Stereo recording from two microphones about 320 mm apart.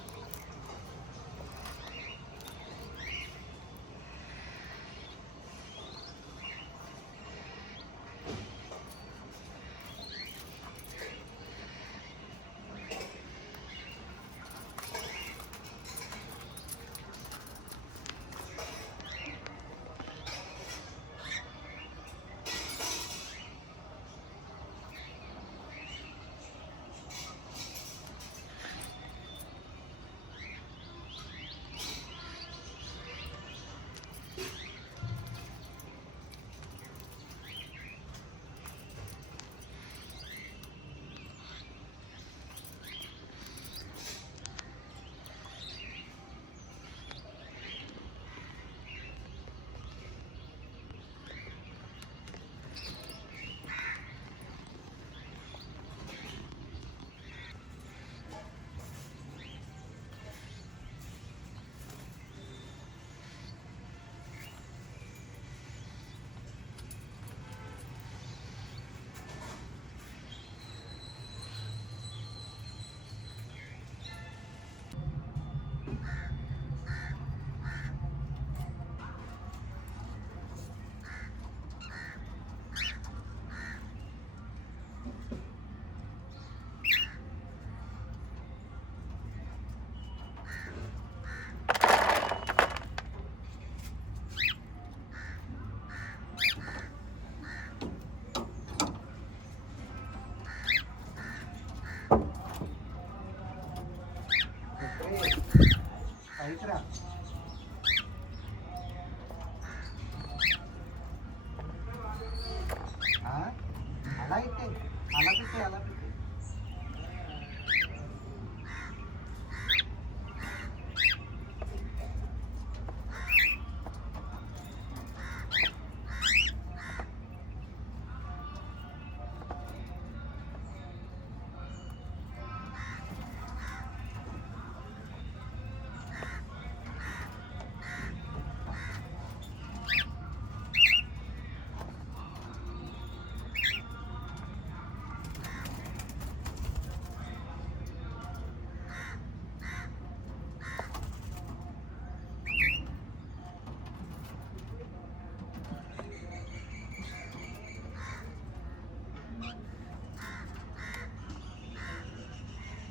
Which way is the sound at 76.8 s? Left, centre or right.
Centre.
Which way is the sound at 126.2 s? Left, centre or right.
Left.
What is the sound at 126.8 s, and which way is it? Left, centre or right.
Crow, centre.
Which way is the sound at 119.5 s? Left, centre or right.
Centre.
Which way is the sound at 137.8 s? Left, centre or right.
Centre.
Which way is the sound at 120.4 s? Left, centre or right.
Centre.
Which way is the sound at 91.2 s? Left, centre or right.
Centre.